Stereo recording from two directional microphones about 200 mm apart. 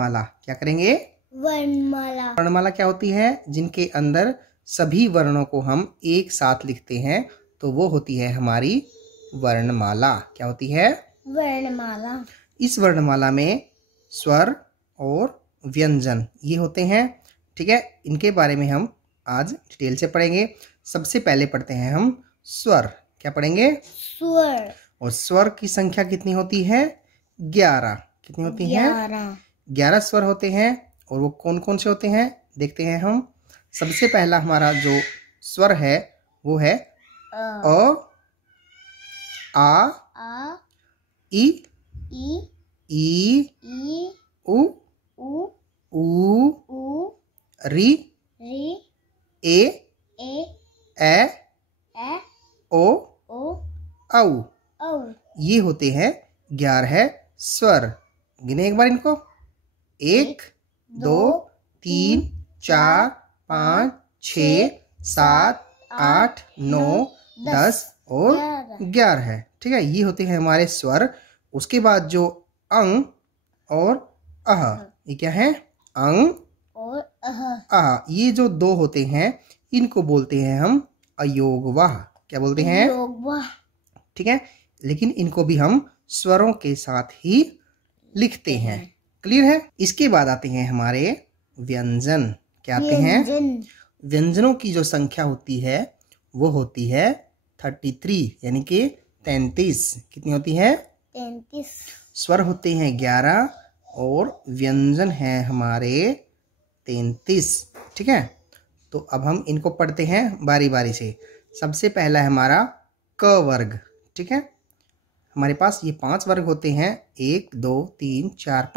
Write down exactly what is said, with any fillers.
माला क्या करेंगे? वर्णमाला। वर्णमाला क्या होती है? जिनके अंदर सभी वर्णों को हम एक साथ लिखते हैं तो वो होती है हमारी वर्णमाला। क्या होती है? वर्णमाला। इस वर्णमाला में स्वर और व्यंजन ये होते हैं। ठीक है, इनके बारे में हम आज डिटेल से पढ़ेंगे। सबसे पहले पढ़ते हैं हम स्वर। क्या पढ़ेंगे? स्वर। और स्वर की संख्या कितनी होती है? ग्यारह। कितनी होती है? ग्यारह स्वर होते हैं। और वो कौन कौन से होते हैं देखते हैं हम। सबसे पहला हमारा जो स्वर है वो है अ, आ, आ इ, ई, ई, ई उ, उ, ऊ, उ, रि, रि, ए, ए, ए, ए, ओ, ओ, औ, औ। ये होते हैं ग्यारह स्वर। गिने एक बार इनको। एक, एक दो, दो तीन, चार, पाँच, छ, सात, आठ, नौ, दस और ग्यारह। ठीक है, ये होते हैं हमारे स्वर। उसके बाद जो अंग और अह, ये क्या है? अंग और अह। अह ये जो दो होते हैं इनको बोलते हैं हम अयोगवाह। क्या बोलते हैं? अयोगवाह। ठीक है, लेकिन इनको भी हम स्वरों के साथ ही लिखते हैं। क्लियर है? इसके बाद आते हैं हमारे व्यंजन। क्या आते हैं? व्यंजनों की जो संख्या होती है वो होती है थर्टी थ्री यानी कि तैंतीस। कितनी होती है? तैंतीस। स्वर होते हैं ग्यारह और व्यंजन है हमारे तैंतीस। ठीक है, तो अब हम इनको पढ़ते हैं बारी बारी से। सबसे पहला है हमारा क वर्ग। ठीक है, हमारे पास ये पांच वर्ग होते हैं। एक, दो, तीन, चार,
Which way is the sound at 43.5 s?
25° left (ahead or behind).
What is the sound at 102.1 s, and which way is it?
Speech, 50° right (ahead or behind).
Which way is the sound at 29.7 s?
50° right (ahead or behind).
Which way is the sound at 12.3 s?
50° right (ahead or behind).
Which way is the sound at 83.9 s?
50° right (ahead or behind).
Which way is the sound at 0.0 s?
50° right (ahead or behind).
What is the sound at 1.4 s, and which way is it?
A child's voice, 30° left (ahead or behind).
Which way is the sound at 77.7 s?
50° right (ahead or behind).